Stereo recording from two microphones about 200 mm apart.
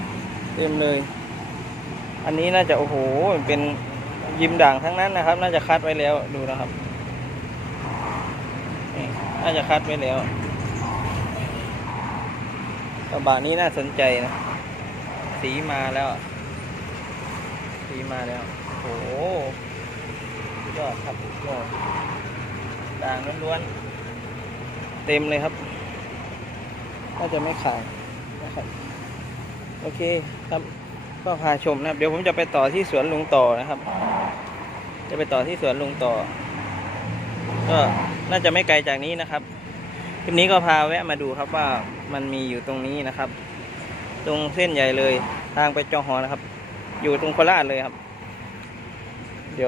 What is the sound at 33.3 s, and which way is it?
Speech, 5° left (ahead or behind).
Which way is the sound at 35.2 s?
5° left (ahead or behind).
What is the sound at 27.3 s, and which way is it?
Speech, 25° left (ahead or behind).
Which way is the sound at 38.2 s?
5° left (ahead or behind).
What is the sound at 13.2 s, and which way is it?
Speech, 20° right (ahead or behind).